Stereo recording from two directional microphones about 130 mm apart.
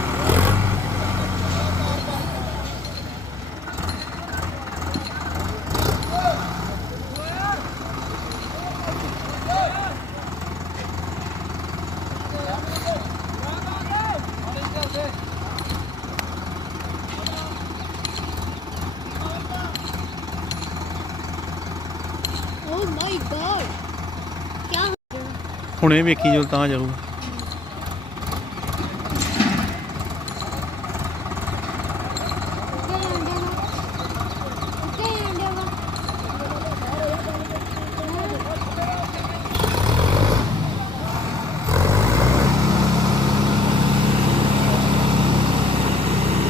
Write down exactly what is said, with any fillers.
ਹੁਣੇ ਵੇਖੀ ਜੋ ਤਾਂ ਜਾਊਗਾ।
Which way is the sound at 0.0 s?
15° right (ahead or behind).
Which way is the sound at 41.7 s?
20° right (ahead or behind).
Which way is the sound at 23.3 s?
65° left (ahead or behind).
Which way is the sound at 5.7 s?
25° right (ahead or behind).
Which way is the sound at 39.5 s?
35° right (ahead or behind).